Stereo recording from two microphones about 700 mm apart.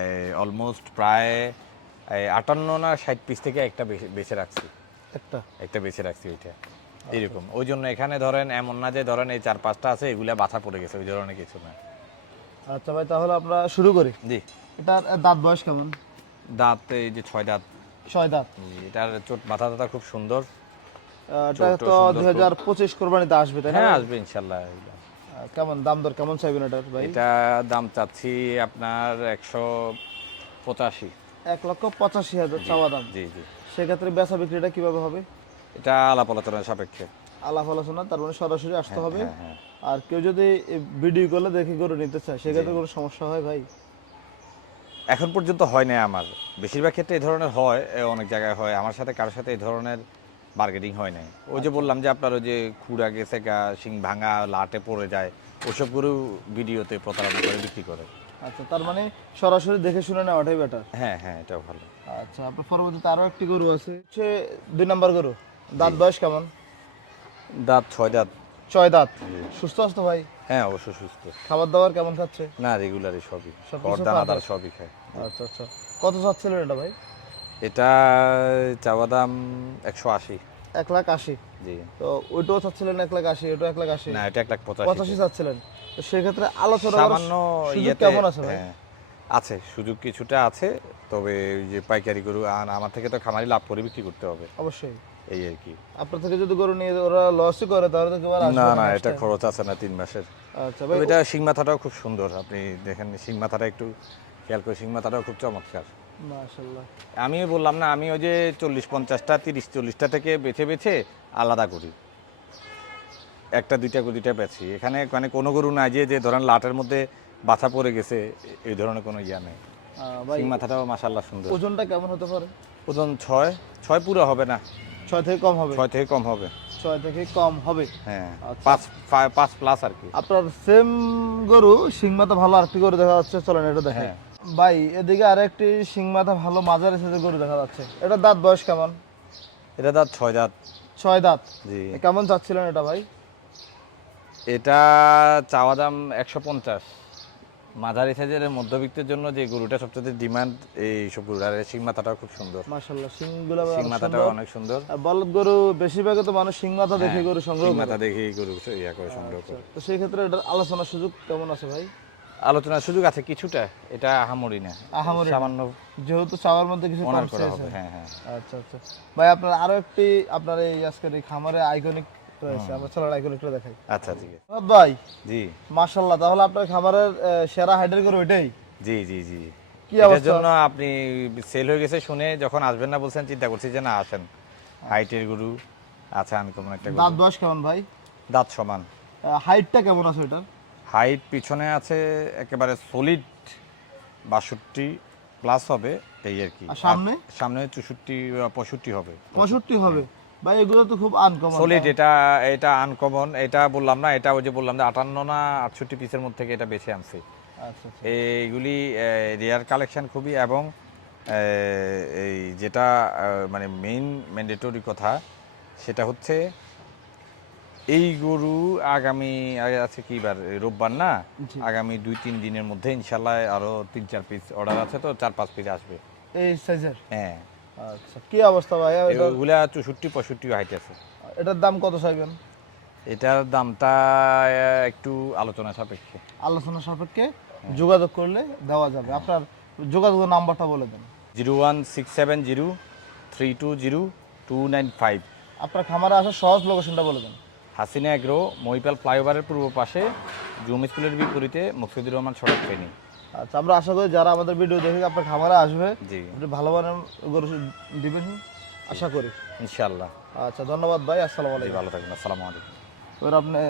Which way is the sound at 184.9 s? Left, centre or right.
Left.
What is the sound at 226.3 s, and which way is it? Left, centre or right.
Speech, right.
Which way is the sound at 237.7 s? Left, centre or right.
Right.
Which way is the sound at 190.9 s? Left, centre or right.
Left.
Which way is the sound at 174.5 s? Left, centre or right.
Right.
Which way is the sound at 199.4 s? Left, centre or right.
Right.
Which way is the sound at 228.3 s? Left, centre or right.
Right.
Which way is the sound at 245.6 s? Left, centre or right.
Right.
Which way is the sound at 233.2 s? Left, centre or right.
Left.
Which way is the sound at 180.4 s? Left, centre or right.
Left.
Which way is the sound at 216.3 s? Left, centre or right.
Left.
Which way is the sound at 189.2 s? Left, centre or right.
Right.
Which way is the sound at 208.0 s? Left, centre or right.
Left.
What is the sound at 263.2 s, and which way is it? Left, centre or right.
A man's voice, right.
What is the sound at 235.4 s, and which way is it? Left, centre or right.
A man's voice, left.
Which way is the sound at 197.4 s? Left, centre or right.
Left.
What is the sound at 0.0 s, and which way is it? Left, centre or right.
Speech, left.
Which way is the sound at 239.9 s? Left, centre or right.
Right.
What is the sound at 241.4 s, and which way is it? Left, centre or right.
Speech, left.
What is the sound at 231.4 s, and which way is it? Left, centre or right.
A man's voice, right.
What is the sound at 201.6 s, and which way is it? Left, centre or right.
Speech, left.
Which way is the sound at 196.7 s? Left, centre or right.
Right.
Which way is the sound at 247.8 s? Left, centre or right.
Left.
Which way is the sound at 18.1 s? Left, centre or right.
Right.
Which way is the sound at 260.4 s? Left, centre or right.
Right.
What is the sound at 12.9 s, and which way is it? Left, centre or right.
Speech, right.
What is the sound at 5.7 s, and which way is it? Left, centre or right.
Speech, left.